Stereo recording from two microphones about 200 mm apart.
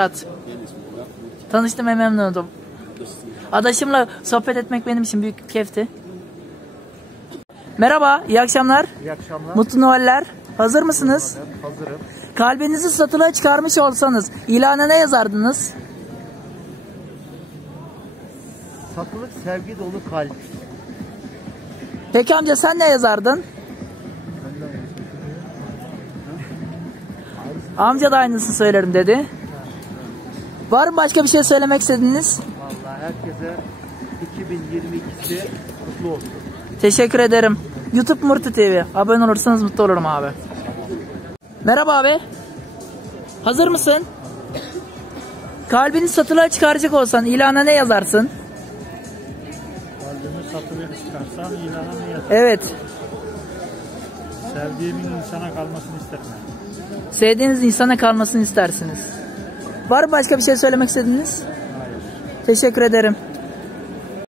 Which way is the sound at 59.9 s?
15° left (ahead or behind).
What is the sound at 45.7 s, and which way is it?
Speech, 5° left (ahead or behind).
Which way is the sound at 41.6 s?
20° left (ahead or behind).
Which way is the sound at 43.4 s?
30° left (ahead or behind).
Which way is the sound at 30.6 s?
20° right (ahead or behind).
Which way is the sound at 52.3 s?
10° left (ahead or behind).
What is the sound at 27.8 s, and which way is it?
Speech, 10° right (ahead or behind).